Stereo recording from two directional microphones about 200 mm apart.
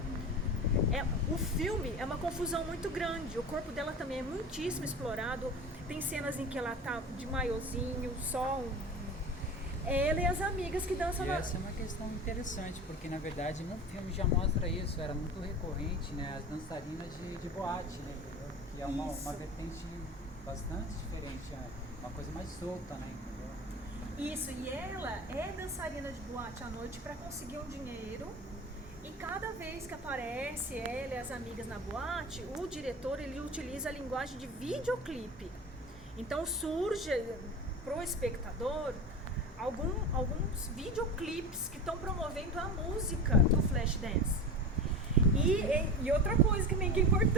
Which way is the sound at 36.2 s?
Centre (ahead or behind).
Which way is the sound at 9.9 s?
5° right (ahead or behind).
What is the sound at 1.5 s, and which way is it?
A woman's voice, centre (ahead or behind).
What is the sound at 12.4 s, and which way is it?
Speech, 40° left (ahead or behind).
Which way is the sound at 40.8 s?
Centre (ahead or behind).